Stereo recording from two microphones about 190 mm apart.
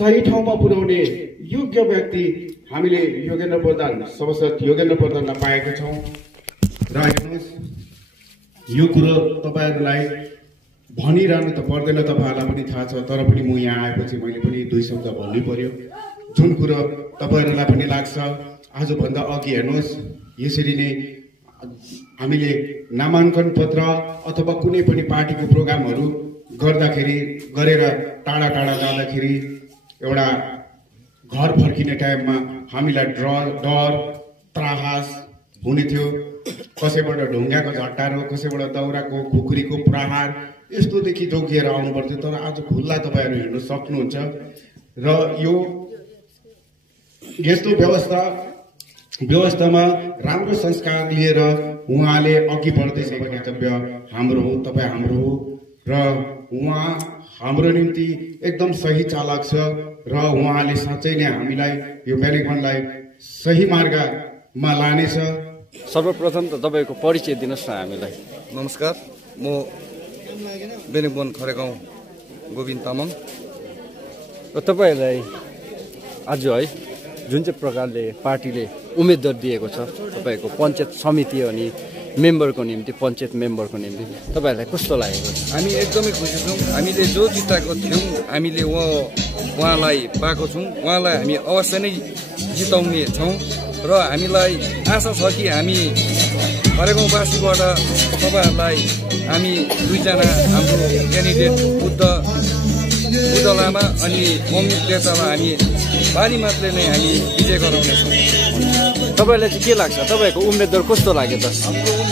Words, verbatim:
सही ठाउँमा पुर्याउने योग्य व्यक्ति हामीले योगेन्द्र प्रधान सभासद योगेन्द्र प्रधानलाई पाएका छौँ र यो कुरो तपाईहरुलाई भनिरहनु त पर्दैन, तपाईहरुलाई पनि थाहा छ, तर पनि म यहाँ आएपछि मैले पनि दुई शब्द भन्नै पर्यो। जुन कुरो तपाईहरुलाई पनि लाग्छ आज भन्दा अघि हेर्नुहोस्, यसरी नै हामीले नामाङ्कन पत्र अथवा कुनै पनि पार्टीको प्रोग्रामहरू गर्दाखेरि गरेर टाढा टाढा जाँदाखेरि एउटा घर फर्किने टाइममा हामीलाई डर डर त्रास हुने थियो। कसैबाट ढुङ्गाको झट्टारो, कसैबाट दाउराको खुकुरीको प्रहार यस्तोदेखि जोगिएर आउनु पर्थ्यो, तर आज खुल्ला तपाईहरु हेर्न सक्नुहुन्छ। र यो यस्तो व्यवस्था व्यवस्थामा राम्रो संस्कार लिएर उहाँले अघि बढ्दै गएको कर्तव्य हाम्रो हो, तपाई हाम्रो हो र उहाँ हाम्रो निम्ति एकदम सही चालक छ र उहाँले साँच्चै नै हामीलाई यो म्यानेजमेन्टलाई सही मार्गमा लानेछ। सर्वप्रथम त तपाईको परिचय दिनुस् न हामीलाई। नमस्कार, म बेनेबन खरेगाउँ गोविन्द तामाङ। र तपाईलाई आज है जुन चाहिँ प्रकारले पार्टीले उम्मेदवार दिएको छ तपाईको पञ्चायत समिति अनि मेम्बरको निम्ति, पञ्चायत मेम्बरको निम्ति तपाईहरुलाई कस्तो लागेको छ? हामी एकदमै खुसी छौँ। हामीले जो जिताएको थियौँ हामीले उ उहाँलाई पाएको छौँ, उहाँलाई हामी अवश्य नै जिताउने छौँ र हामीलाई आशा छ कि हामी खरेगाउँवासीबाट तपाईँहरूलाई हामी दुईजना हाम्रो क्यान्डिडेट बुद्ध बुद्ध लामा अनि अमित देवतालाई हामी भारी मात्रले नै हामी विजय गराउनेछौँ। तपाईँलाई चाहिँ के लाग्छ, तपाईँको उम्मेदवार कस्तो लाग्यो त?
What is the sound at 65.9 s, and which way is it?
A man's voice, 10° right (ahead or behind).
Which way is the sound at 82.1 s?
5° left (ahead or behind).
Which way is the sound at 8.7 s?
45° right (ahead or behind).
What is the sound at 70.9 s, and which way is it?
A man's voice, 10° right (ahead or behind).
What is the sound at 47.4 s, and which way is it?
A man's voice, 45° right (ahead or behind).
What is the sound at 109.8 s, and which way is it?
Speech, 5° left (ahead or behind).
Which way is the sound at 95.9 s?
65° right (ahead or behind).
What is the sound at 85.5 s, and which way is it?
A man's voice, 10° right (ahead or behind).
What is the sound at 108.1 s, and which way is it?
Music, 65° right (ahead or behind).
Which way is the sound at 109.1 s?
10° right (ahead or behind).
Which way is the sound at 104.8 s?
10° right (ahead or behind).